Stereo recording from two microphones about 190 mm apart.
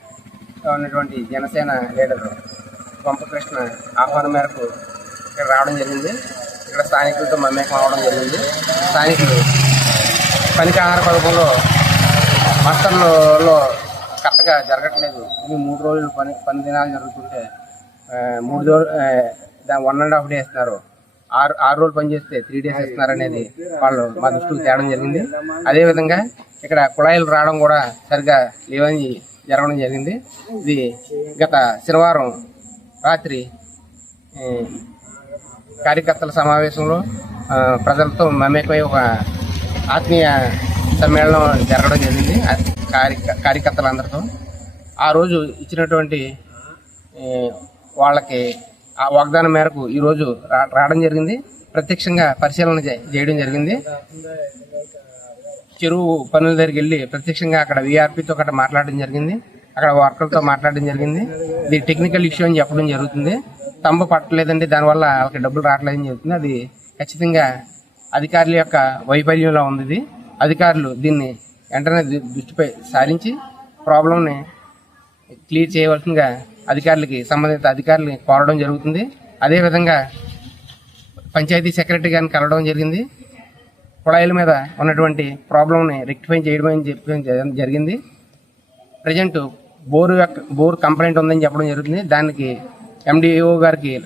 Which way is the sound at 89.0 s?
Centre (ahead or behind).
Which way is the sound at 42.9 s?
Centre (ahead or behind).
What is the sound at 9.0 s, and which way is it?
Vehicle, 55° right (ahead or behind).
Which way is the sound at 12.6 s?
Centre (ahead or behind).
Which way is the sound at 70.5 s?
Centre (ahead or behind).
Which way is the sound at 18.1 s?
5° left (ahead or behind).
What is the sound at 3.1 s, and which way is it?
A man's voice, centre (ahead or behind).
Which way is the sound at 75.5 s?
Centre (ahead or behind).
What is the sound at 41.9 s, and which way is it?
Speech, 50° right (ahead or behind).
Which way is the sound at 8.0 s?
55° right (ahead or behind).